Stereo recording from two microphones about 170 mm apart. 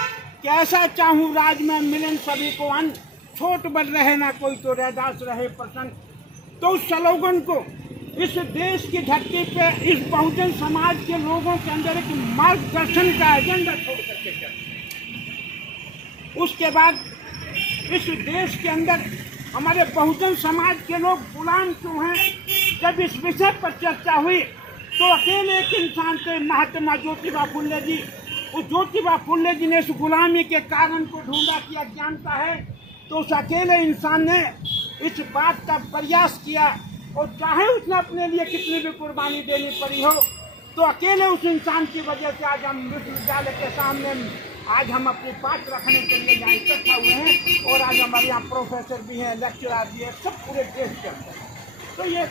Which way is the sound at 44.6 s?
25° left (ahead or behind).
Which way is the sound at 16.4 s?
25° left (ahead or behind).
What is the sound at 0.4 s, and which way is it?
Speech, 25° left (ahead or behind).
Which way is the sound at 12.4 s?
25° left (ahead or behind).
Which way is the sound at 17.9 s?
25° left (ahead or behind).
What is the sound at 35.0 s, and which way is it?
Speech, 20° left (ahead or behind).